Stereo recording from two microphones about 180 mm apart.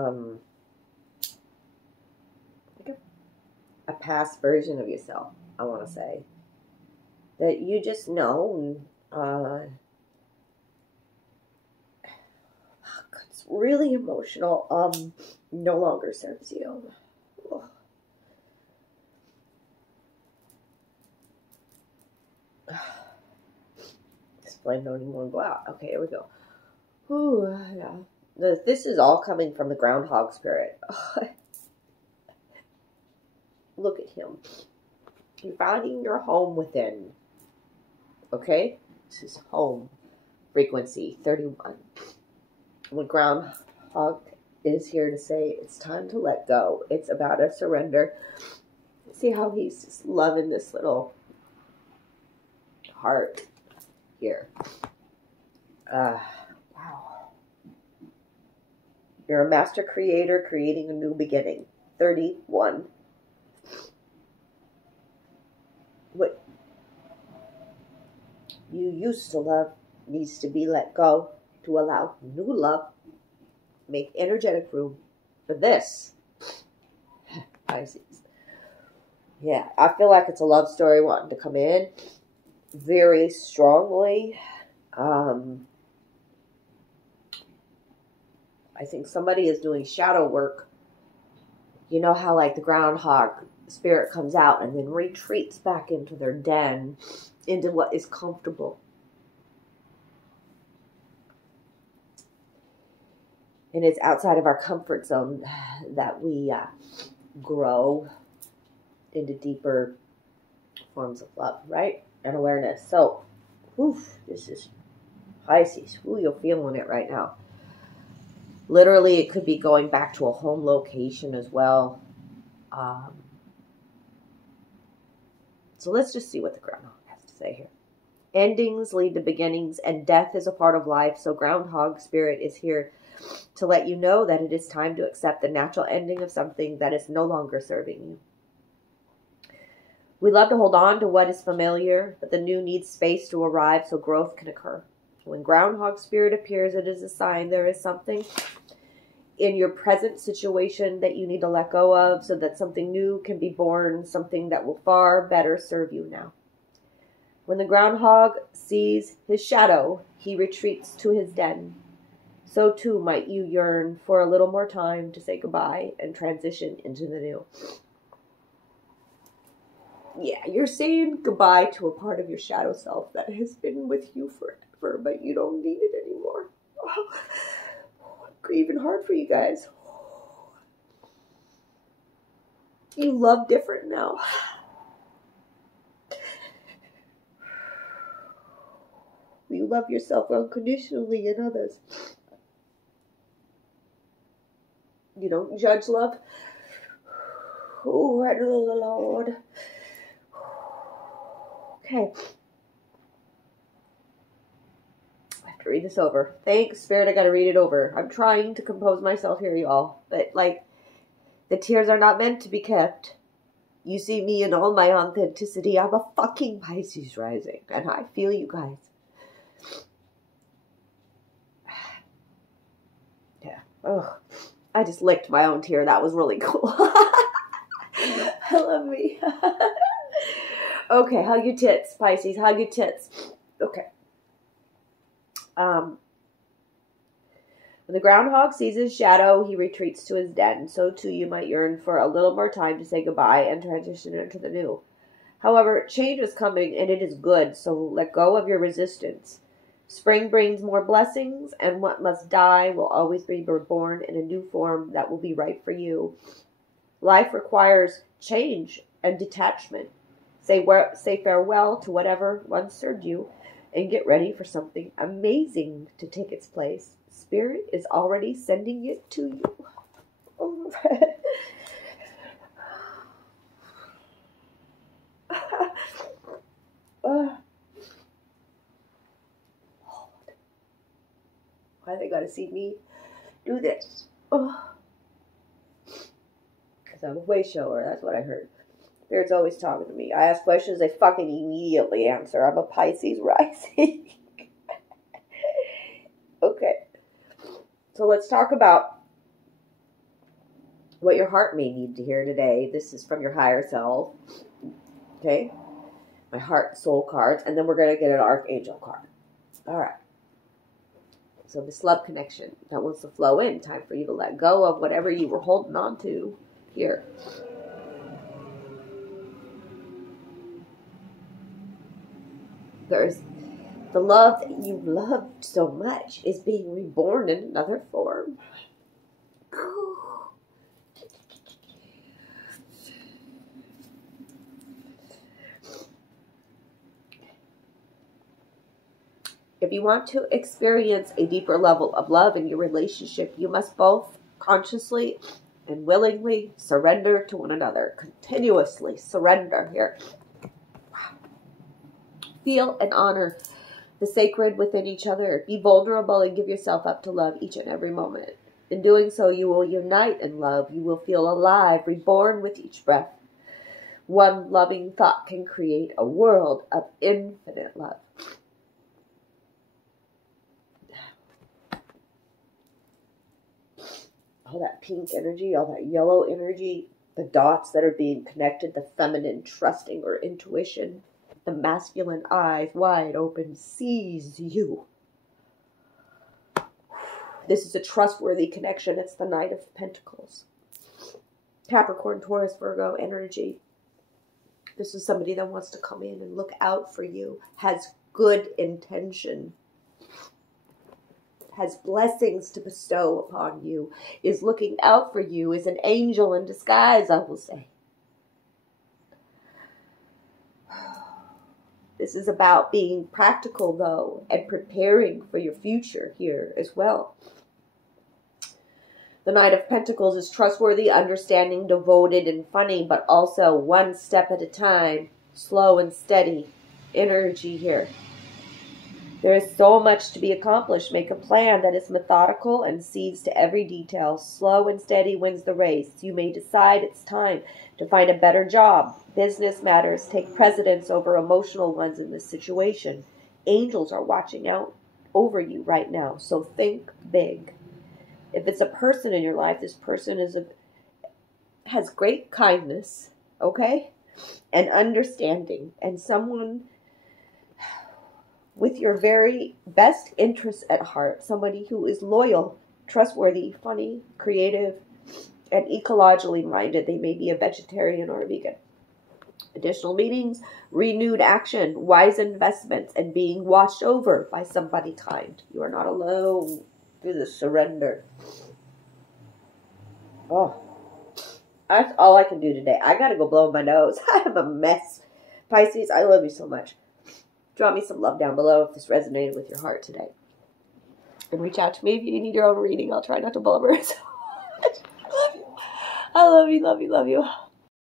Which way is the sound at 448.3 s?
25° right (ahead or behind).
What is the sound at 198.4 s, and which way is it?
Speech, 20° right (ahead or behind).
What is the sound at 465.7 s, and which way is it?
Speech, 25° right (ahead or behind).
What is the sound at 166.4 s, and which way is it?
Speech, 20° right (ahead or behind).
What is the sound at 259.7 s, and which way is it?
Speech, 30° right (ahead or behind).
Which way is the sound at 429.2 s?
25° right (ahead or behind).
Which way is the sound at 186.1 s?
20° right (ahead or behind).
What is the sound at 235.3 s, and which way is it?
Clicking, 30° right (ahead or behind).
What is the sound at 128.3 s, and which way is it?
Speech, 20° right (ahead or behind).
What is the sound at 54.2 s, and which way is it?
Speech, 20° right (ahead or behind).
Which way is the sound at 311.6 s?
25° right (ahead or behind).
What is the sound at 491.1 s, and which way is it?
Speech, 30° right (ahead or behind).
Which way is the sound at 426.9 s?
25° right (ahead or behind).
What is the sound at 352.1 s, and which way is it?
Speech, 25° right (ahead or behind).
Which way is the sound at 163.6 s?
30° right (ahead or behind).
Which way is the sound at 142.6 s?
15° right (ahead or behind).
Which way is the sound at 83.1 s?
15° right (ahead or behind).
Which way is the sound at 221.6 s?
20° right (ahead or behind).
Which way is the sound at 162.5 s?
40° right (ahead or behind).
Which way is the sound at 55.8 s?
25° right (ahead or behind).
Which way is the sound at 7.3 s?
20° right (ahead or behind).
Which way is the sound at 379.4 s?
20° right (ahead or behind).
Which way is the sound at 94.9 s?
15° right (ahead or behind).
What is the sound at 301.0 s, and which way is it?
Speech, 20° right (ahead or behind).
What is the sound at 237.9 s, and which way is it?
Speech, 20° right (ahead or behind).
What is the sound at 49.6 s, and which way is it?
Speech, 20° right (ahead or behind).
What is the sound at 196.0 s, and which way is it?
Speech, 20° right (ahead or behind).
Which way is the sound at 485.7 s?
15° right (ahead or behind).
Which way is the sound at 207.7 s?
35° right (ahead or behind).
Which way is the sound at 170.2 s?
25° right (ahead or behind).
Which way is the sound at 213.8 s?
20° right (ahead or behind).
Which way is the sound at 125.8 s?
20° right (ahead or behind).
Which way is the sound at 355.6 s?
25° right (ahead or behind).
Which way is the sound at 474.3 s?
25° right (ahead or behind).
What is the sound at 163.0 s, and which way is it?
Speech, 20° right (ahead or behind).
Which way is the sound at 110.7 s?
20° right (ahead or behind).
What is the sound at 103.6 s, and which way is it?
Speech, 20° right (ahead or behind).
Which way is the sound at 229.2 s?
20° right (ahead or behind).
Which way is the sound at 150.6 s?
40° right (ahead or behind).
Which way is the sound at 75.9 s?
25° right (ahead or behind).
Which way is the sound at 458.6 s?
25° right (ahead or behind).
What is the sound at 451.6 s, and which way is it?
A woman's voice, 30° right (ahead or behind).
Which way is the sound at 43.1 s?
20° right (ahead or behind).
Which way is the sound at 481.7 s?
15° right (ahead or behind).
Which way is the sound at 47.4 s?
20° right (ahead or behind).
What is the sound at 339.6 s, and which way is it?
Speech, 20° right (ahead or behind).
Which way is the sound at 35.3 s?
20° right (ahead or behind).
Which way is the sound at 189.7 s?
15° right (ahead or behind).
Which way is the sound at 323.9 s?
20° right (ahead or behind).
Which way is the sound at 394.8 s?
25° right (ahead or behind).